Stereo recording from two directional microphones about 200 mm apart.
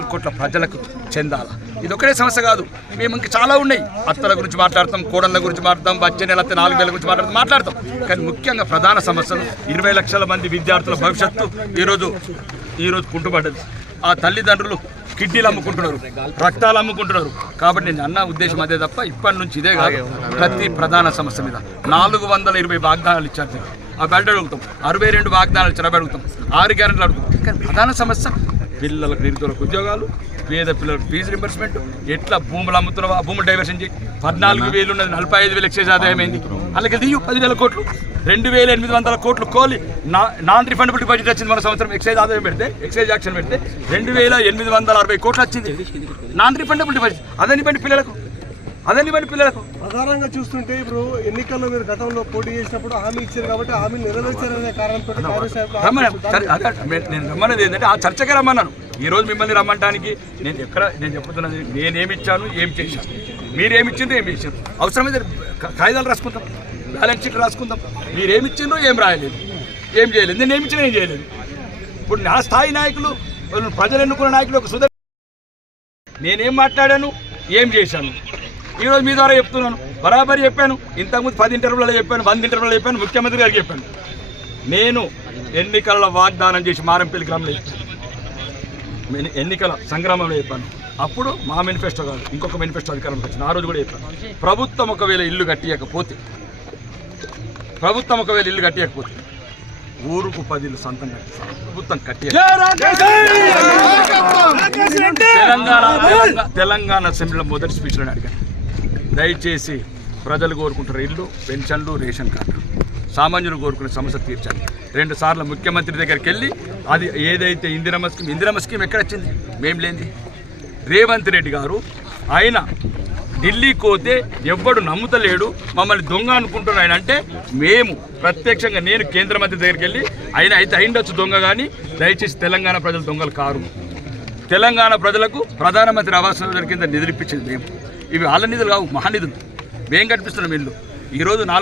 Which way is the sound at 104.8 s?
45° right (ahead or behind).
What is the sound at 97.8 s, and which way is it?
A man's voice, 10° left (ahead or behind).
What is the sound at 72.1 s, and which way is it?
Speech, 15° left (ahead or behind).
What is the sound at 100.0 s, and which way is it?
A man's voice, 15° left (ahead or behind).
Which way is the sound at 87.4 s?
35° left (ahead or behind).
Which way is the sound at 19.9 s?
10° right (ahead or behind).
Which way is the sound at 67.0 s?
10° left (ahead or behind).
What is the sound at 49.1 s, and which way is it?
A man's voice, 5° left (ahead or behind).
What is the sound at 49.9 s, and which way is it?
Speech, 40° left (ahead or behind).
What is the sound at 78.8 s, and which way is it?
Speech, 10° left (ahead or behind).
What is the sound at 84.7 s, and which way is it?
Speech, 15° left (ahead or behind).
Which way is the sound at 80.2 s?
10° left (ahead or behind).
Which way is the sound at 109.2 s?
Centre (ahead or behind).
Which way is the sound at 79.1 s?
30° left (ahead or behind).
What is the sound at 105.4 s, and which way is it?
A man's voice, centre (ahead or behind).